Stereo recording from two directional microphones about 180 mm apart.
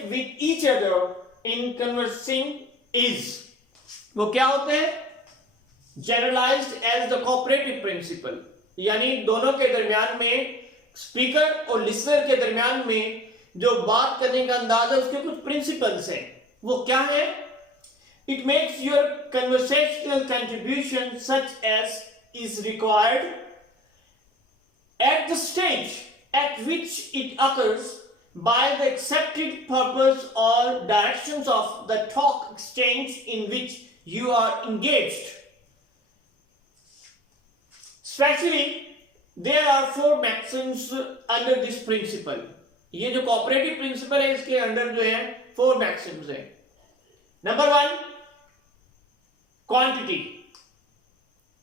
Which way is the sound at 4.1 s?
Centre (ahead or behind).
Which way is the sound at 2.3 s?
15° left (ahead or behind).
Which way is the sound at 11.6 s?
20° right (ahead or behind).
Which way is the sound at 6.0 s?
25° right (ahead or behind).